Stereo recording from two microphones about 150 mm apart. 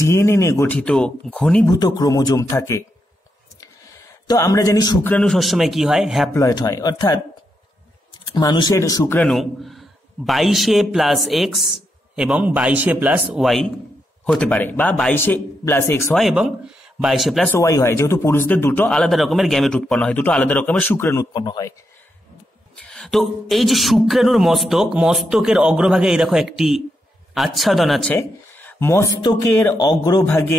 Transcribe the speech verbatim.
DNA নিয়ে গঠিত ঘনীভূত ক্রোমোজোম থাকে। তো আমরা জানি শুক্রাণু সবসময় কি হয়, হ্যাপ্লয়েড হয়, অর্থাৎ মানুষের শুক্রাণু বাইশে প্লাস এক্স এবং বাইশে প্লাস ওয়াই হতে পারে, বা বাইশে প্লাস এক্স হয় এবং বাইশে প্লাস ওয়াই হয়, যেহেতু পুরুষদের দুটো আলাদা রকমের গ্যামেট উৎপন্ন হয়, দুটো আলাদা রকমের শুক্রাণু উৎপন্ন হয়। তো এই যে শুক্রাণুর মস্তক, মস্তকের অগ্রভাগে এই দেখো একটি আচ্ছাদন আছে, মস্তকের অগ্রভাগে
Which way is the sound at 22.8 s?
5° left (ahead or behind).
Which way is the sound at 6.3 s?
25° left (ahead or behind).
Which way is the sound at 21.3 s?
30° left (ahead or behind).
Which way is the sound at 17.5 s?
20° left (ahead or behind).